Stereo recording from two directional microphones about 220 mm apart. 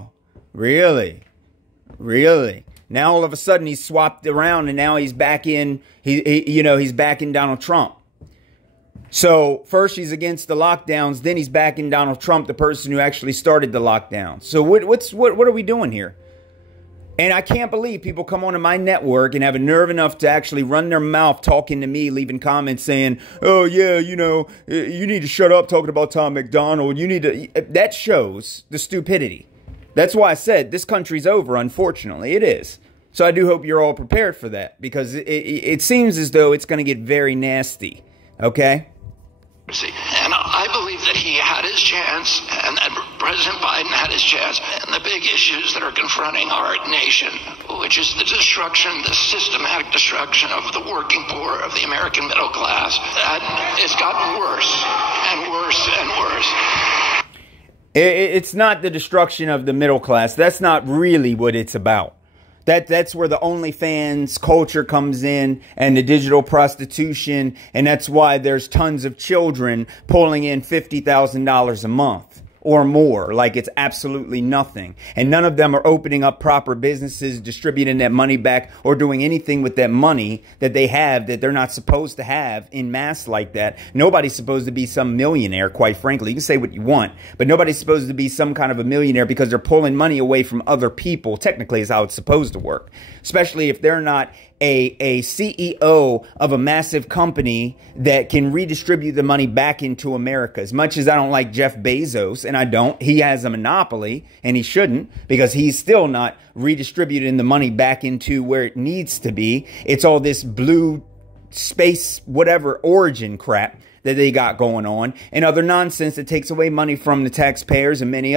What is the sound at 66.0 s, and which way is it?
Speech, 30° right (ahead or behind).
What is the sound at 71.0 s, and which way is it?
Speech, 15° right (ahead or behind).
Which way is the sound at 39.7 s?
Centre (ahead or behind).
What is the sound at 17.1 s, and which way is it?
Speech, 20° right (ahead or behind).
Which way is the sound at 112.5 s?
35° right (ahead or behind).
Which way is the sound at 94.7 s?
15° right (ahead or behind).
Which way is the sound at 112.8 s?
20° right (ahead or behind).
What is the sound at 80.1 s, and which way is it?
Speech, 15° right (ahead or behind).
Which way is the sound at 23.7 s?
25° right (ahead or behind).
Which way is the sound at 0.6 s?
20° right (ahead or behind).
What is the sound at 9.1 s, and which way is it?
Speech, 25° right (ahead or behind).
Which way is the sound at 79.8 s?
40° right (ahead or behind).